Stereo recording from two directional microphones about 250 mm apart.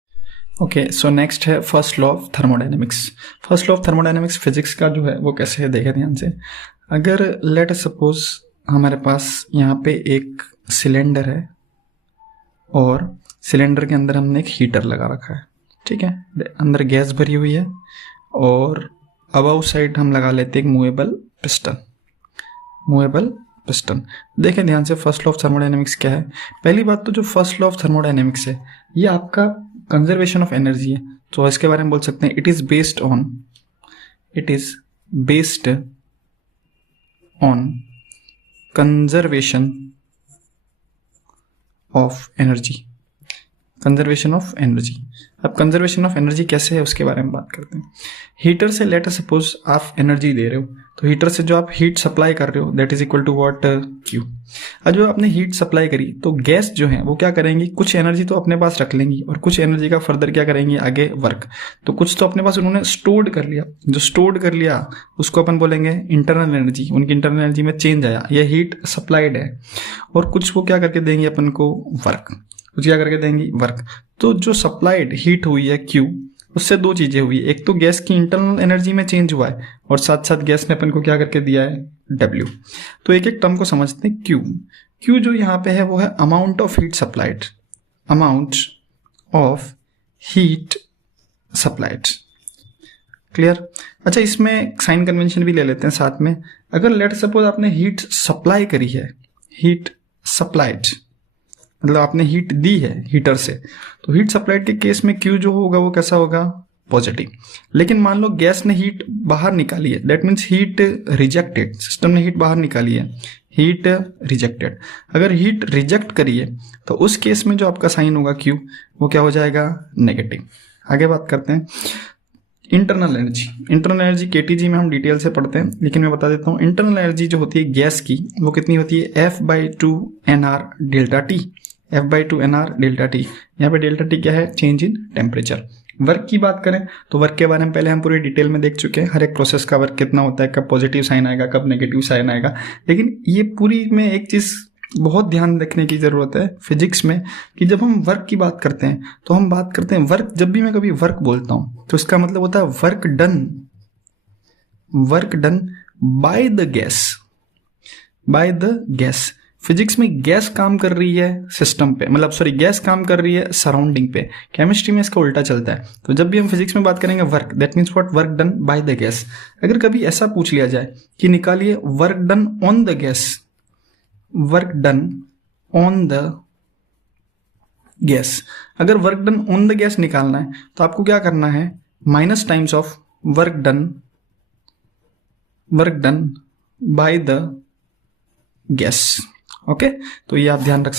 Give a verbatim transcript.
Okay, so next है first law of thermodynamics. First law of thermodynamics physics का जो है वो कैसे है देखें ध्यान से। अगर लेट अस सपोज हमारे पास यहाँ पे एक सिलेंडर है और सिलेंडर के अंदर हमने एक हीटर लगा रखा है, ठीक है, अंदर गैस भरी हुई है और अबाउ साइड हम लगा लेते हैं एक मूवेबल पिस्टन। मूवेबल पिस्टन देखें ध्यान से, फर्स्ट लॉ ऑफ थर्मोडायनेमिक्स क्या है। पहली बात तो जो फर्स्ट लॉ ऑफ थर्मोडायनेमिक्स है ये आपका कंजर्वेशन ऑफ एनर्जी है, तो इसके बारे में बोल सकते हैं it is based on it is based on conservation of energy. Conservation of energy, अब कंजर्वेशन ऑफ एनर्जी कैसे है उसके बारे में बात करते हैं। हीटर से लेट अस सपोज आप एनर्जी दे रहे हो, तो हीटर से जो आप हीट सप्लाई कर रहे हो that is equal to what, Q. अब जो आपने हीट सप्लाई करी तो गैस जो है वो क्या करेंगी, कुछ एनर्जी तो अपने पास रख लेंगी और कुछ एनर्जी का फर्दर क्या करेंगी आगे वर्क। तो कुछ तो अपने पास उन्होंने स्टोर्ड कर लिया, जो स्टोर्ड कर लिया उसको अपन बोलेंगे इंटरनल एनर्जी। उनकी इंटरनल एनर्जी में चेंज आया, यह हीट सप्लाइड है। और कुछ वो क्या करके देंगे अपन को वर्क, कुछ क्या करके देंगी वर्क। तो जो सप्लाइड हीट हुई है क्यू, उससे दो चीजें हुई, एक तो गैस की इंटरनल एनर्जी में चेंज हुआ है और साथ साथ गैस ने अपन को क्या करके दिया है डब्ल्यू। तो एक एक टर्म को समझते हैं। क्यू क्यू जो यहाँ पे है वो है amount of heat supplied, amount of heat supplied. Clear. अच्छा, इसमें साइन कन्वेंशन भी ले लेते हैं साथ में। अगर लेट सपोज आपने हीट सप्लाई करी है, हीट सप्लाइड मतलब आपने हीट दी है हीटर से, तो हीट सप्लाइड के केस में क्यू जो होगा वो कैसा होगा पॉजिटिव। लेकिन मान लो गैस ने हीट बाहर निकाली है, that means heat rejected, system ने हीट बाहर निकाली है, हीट रिजेक्टेड। अगर हीट रिजेक्ट करी है तो उस केस में जो आपका साइन होगा क्यू वो क्या हो जाएगा नेगेटिव। आगे बात करते हैं internal energy. Internal energy KTG में हम डिटेल से पढ़ते हैं, लेकिन मैं बता देता हूँ इंटरनल एनर्जी जो होती है गैस की वो कितनी होती है F by two N R delta T, F by two N R delta T. यहाँ पे डेल्टा टी क्या है चेंज इन टेम्परेचर। वर्क की बात करें तो वर्क के बारे में पहले हम पूरी डिटेल में देख चुके हैं, हर एक प्रोसेस का वर्क कितना होता है, कब पॉजिटिव साइन आएगा कब नेगेटिव साइन आएगा। लेकिन ये पूरी में एक चीज बहुत ध्यान रखने की जरूरत है फिजिक्स में कि जब हम वर्क की बात करते हैं तो हम बात करते हैं वर्क, जब भी मैं कभी वर्क बोलता हूं तो इसका मतलब होता है work done, work done by the gas, by the gas. Physics में गैस काम कर रही है सिस्टम पे, मतलब सॉरी गैस काम कर रही है सराउंडिंग पे। केमिस्ट्री में इसका उल्टा चलता है। तो जब भी हम फिजिक्स में बात करेंगे work, that means what work done by the gas. अगर कभी ऐसा पूछ लिया जाए कि निकालिए work done on the gas, work done on the gas, अगर work done on the gas निकालना है तो आपको क्या करना है minus times of work done, work done by the gas. Okay, तो ये आप ध्यान रख सकते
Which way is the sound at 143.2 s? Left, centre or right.
Right.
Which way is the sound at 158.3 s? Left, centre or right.
Right.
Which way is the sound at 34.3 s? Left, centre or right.
Right.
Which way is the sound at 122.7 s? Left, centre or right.
Right.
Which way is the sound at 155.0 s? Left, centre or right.
Right.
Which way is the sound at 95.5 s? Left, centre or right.
Right.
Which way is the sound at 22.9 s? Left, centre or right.
Right.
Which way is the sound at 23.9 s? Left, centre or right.
Right.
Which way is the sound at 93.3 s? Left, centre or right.
Right.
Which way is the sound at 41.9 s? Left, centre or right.
Right.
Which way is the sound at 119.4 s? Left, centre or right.
Right.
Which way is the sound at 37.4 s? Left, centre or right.
Right.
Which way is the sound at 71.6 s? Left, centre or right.
Right.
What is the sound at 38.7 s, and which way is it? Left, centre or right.
Speech, right.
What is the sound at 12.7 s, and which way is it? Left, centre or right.
Speech, right.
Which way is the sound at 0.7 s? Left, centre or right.
Right.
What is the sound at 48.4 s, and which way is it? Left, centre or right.
Speech, right.